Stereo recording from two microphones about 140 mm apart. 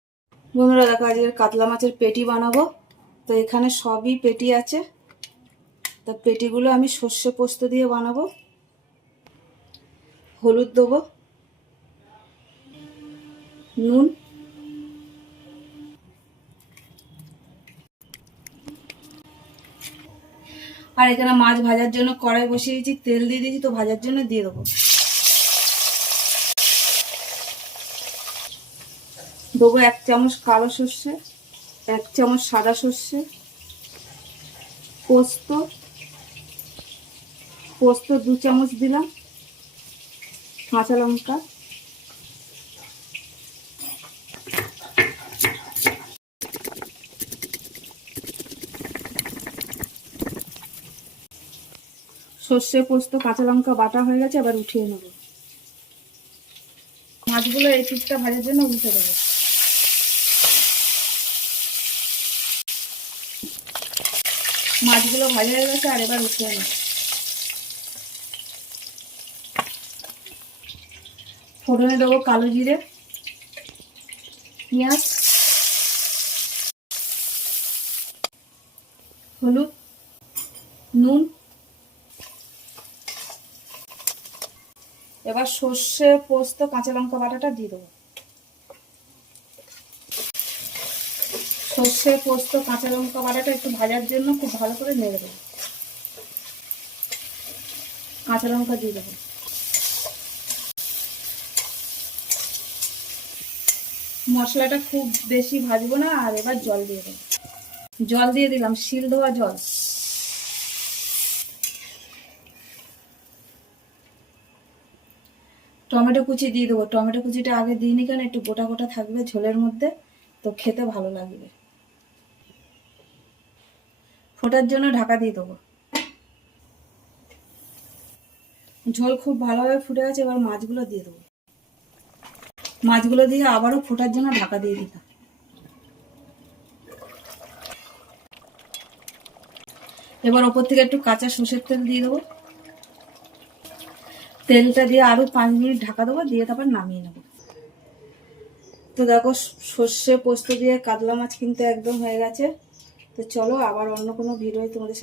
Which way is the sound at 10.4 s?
65° right (ahead or behind).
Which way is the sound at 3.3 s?
65° right (ahead or behind).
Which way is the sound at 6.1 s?
65° right (ahead or behind).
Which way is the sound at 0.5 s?
60° right (ahead or behind).